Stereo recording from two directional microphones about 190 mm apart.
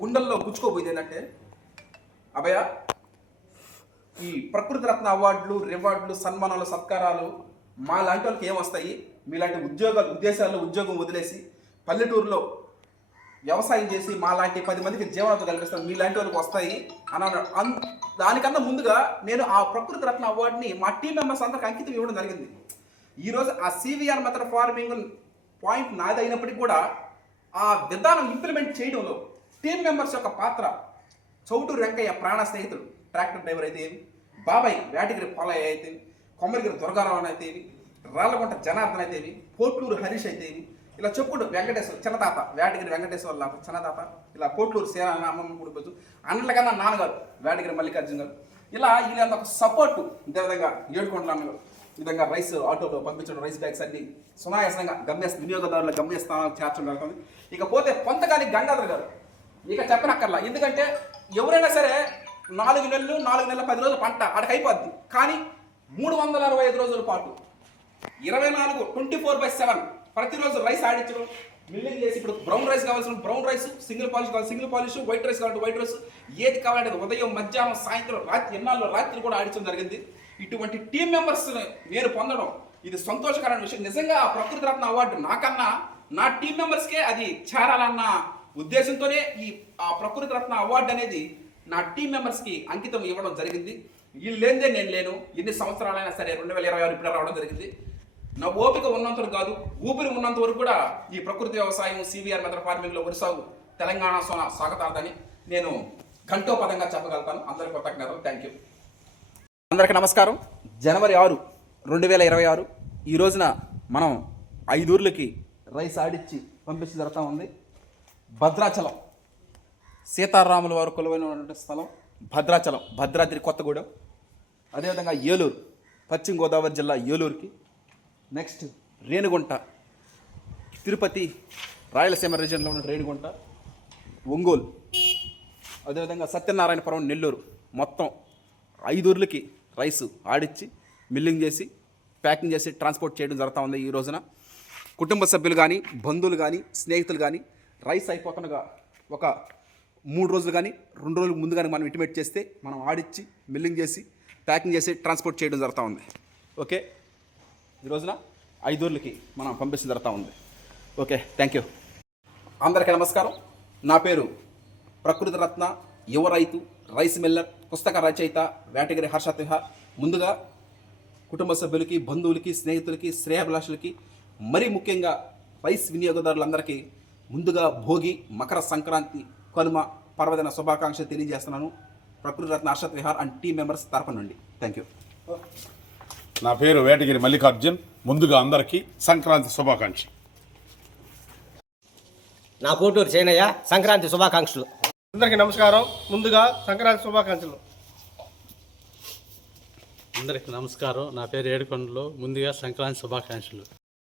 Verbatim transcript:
గుండెల్లో గుచ్చుకోపోయింది ఏంటంటే అభయ ఈ ప్రకృతి రత్న అవార్డులు రివార్డులు సన్మానాలు సత్కారాలు మా లాంటి వాళ్ళకి ఏమొస్తాయి? మీలాంటి ఉద్యోగాలు ఉద్దేశాల్లో ఉద్యోగం వదిలేసి పల్లెటూరులో వ్యవసాయం చేసి మా లాంటి పది మందికి జీవనాలు కల్పిస్తాం మీలాంటి వాళ్ళకి వస్తాయి అని దానికన్నా ముందుగా నేను ఆ ప్రకృతి రత్న అవార్డుని మా టీం మెంబర్స్ అందరికి అంకితం ఇవ్వడం జరిగింది. ఈరోజు ఆ సివిఆర్ మెథడ్ ఫార్మింగ్ పాయింట్ నాది అయినప్పటికీ కూడా ఆ విధానం ఇంప్లిమెంట్ చేయడంలో టీం మెంబర్స్ యొక్క పాత్ర చౌటూరు వెంకయ్య ప్రాణ స్నేహితుడు ట్రాక్టర్ డ్రైవర్ అయితే ఏమి, బాబాయ్ వేటగిరి పాలయ్య అయితే ఏమి, కొమ్మరిగిరి దుర్గారావు అయితే ఏమి, రాళ్ళగుంట జనార్దన్ అయితే ఏమి, పోట్లూరు హరీష్ అయితే ఏమి, ఇలా చెప్పుడు వెంకటేశ్వర చిన్నతాత వేటగిరి వెంకటేశ్వర లాభ చిన్నతాత, ఇలా పోట్లూరు సేన అమ్మమ్మ కూడిపోవచ్చు అన్నల కన్నా నాన్నగారు వేటగిరి మల్లికార్జున గారు, ఇలా వీళ్ళంత ఒక సపోర్టు ఇదే విధంగా ఏడుకొండల అన్నగారు ఈ విధంగా రైస్ ఆటోలో పంపించడం రైస్ బ్యాగ్స్ అన్ని సునాయాసంగా గమ్య వినియోగదారుల గమ్యస్థానాలు చేర్చడం జరుగుతుంది. ఇకపోతే పొంతగాని గంగాధర్ గారు ఇక చెప్పనక్కర్లా, ఎందుకంటే ఎవరైనా సరే నాలుగు నెలలు నాలుగు నెలల పది రోజులు పంట అక్కడికి అయిపోద్ది, కానీ మూడు వందల అరవై ఐదు రోజుల పాటు ఇరవై నాలుగు ట్వంటీ ఫోర్ బై సెవెన్ ప్రతిరోజు రైస్ ఆడించడం మిల్లింగ్ చేసి ఇప్పుడు బ్రౌన్ రైస్ కావాల్సిన బ్రౌన్ రైస్ సింగిల్ పాలిష్ కావాలి సింగిల్ పాలిష్ వైట్ రైస్ కావాలంటే వైట్ రైస్ ఏది కావాలంటే ఉదయం మధ్యాహ్నం సాయంత్రం రాత్రి ఎన్నాళ్ళు రాత్రి కూడా ఆడించడం జరిగింది. ఇటువంటి టీం మెంబర్స్ నేను పొందడం ఇది సంతోషకరమైన విషయం. నిజంగా ఆ ప్రకృతి రత్న అవార్డు నాకన్నా నా టీం మెంబర్స్కే అది చేరాలన్న ఉద్దేశంతోనే ఈ ఆ ప్రకృతి రత్న అవార్డు అనేది నా టీం మెంబర్స్కి అంకితం ఇవ్వడం జరిగింది. వీళ్ళు లేనిదే నేను లేను. ఎన్ని సంవత్సరాలైనా సరే రెండు వేల ఇరవై ఆరు ఇప్పుడు రావడం జరిగింది. నా ఓపిక ఉన్నంత కాదు ఊపిరి ఉన్నంత వరకు కూడా ఈ ప్రకృతి వ్యవసాయం సివిఆర్ మెథడ్ ఫార్మింగ్లో వరిసాగు తెలంగాణ సోనా స్వాగతార్థని నేను ఘంటోపదంగా చెప్పగలుగుతాను. అందరికీ కృతజ్ఞతలు. Thank you. అందరికీ నమస్కారం. జనవరి ఆరు రెండు వేల ఇరవై ఆరు ఈ రోజున మనం ఐదూర్లకి రైస్ ఆడిచ్చి పంపించి జరుగుతూ ఉంది. భద్రాచలం సీతారాముల వారు కొలువైన స్థలం భద్రాచలం భద్రాద్రి కొత్తగూడెం, అదేవిధంగా ఏలూరు పశ్చిమ గోదావరి జిల్లా ఏలూరుకి, నెక్స్ట్ రేణిగుంట తిరుపతి రాయలసీమ రీజియన్లో ఉన్న రేణిగుంట, ఒంగోలు, అదేవిధంగా సత్యనారాయణపురం నెల్లూరు, మొత్తం ఐదూర్లకి రైసు ఆడిచ్చి మిల్లింగ్ చేసి ప్యాకింగ్ చేసి ట్రాన్స్పోర్ట్ చేయడం జరుగుతూ ఉంది. ఈ రోజున కుటుంబ సభ్యులు కానీ బంధువులు కానీ స్నేహితులు కానీ రైస్ అయిపోతుండగా ఒక మూడు రోజులు కానీ రెండు రోజులు ముందు కానీ మనం ఇంటిమేట్ చేస్తే మనం ఆడిచ్చి మిల్లింగ్ చేసి ప్యాకింగ్ చేసి ట్రాన్స్పోర్ట్ చేయడం జరుగుతూ ఉంది. ఓకే, ఈ రోజున ఐదూర్లకి మనం పంపించడం జరుగుతూ ఉంది. Okay, thank you. అందరికీ నమస్కారం. నా పేరు ప్రకృతి రత్న యువ రైతు రైస్ మిల్లర్ పుస్తక రచయిత వేటగిరి హర్ష తిహార్. ముందుగా కుటుంబ సభ్యులకి బంధువులకి స్నేహితులకి శ్రేయాభిలాషులకి మరీ ముఖ్యంగా రైస్ వినియోగదారులందరికీ ముందుగా భోగి మకర సంక్రాంతి కనుమ పర్వదిన శుభాకాంక్షలు తెలియజేస్తున్నాను ప్రకృతి రత్న Harsha Tihar and team members తరఫు నుండి. Thank you. నా పేరు వేటగిరి మల్లికార్జున్. ముందుగా అందరికీ సంక్రాంతి శుభాకాంక్ష. నా కోటూరు సేనయ్య. సంక్రాంతి శుభాకాంక్షలు. అందరికీ నమస్కారం. ముందుగా సంక్రాంతి శుభాకాంక్షలు. అందరికీ నమస్కారం. నా పేరు ఏడుకొండలు. ముందుగా సంక్రాంతి శుభాకాంక్షలు.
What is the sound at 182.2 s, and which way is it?
A man's voice, 30° left (ahead or behind).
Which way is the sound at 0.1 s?
Centre (ahead or behind).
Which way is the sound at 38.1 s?
5° right (ahead or behind).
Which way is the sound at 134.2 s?
15° left (ahead or behind).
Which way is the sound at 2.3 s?
5° right (ahead or behind).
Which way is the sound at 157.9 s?
5° left (ahead or behind).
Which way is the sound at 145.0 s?
5° right (ahead or behind).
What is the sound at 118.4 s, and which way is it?
A man's voice, 10° left (ahead or behind).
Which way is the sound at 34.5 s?
5° right (ahead or behind).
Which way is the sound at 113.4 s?
15° left (ahead or behind).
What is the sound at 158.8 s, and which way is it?
A man's voice, 5° left (ahead or behind).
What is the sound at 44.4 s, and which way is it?
Speech, centre (ahead or behind).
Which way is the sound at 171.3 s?
30° left (ahead or behind).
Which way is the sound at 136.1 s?
Centre (ahead or behind).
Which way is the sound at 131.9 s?
10° left (ahead or behind).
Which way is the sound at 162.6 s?
35° left (ahead or behind).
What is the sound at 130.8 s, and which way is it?
A man's voice, 10° left (ahead or behind).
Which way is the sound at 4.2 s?
10° left (ahead or behind).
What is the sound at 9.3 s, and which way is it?
A man's voice, 5° right (ahead or behind).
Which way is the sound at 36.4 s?
5° right (ahead or behind).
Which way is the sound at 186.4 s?
30° left (ahead or behind).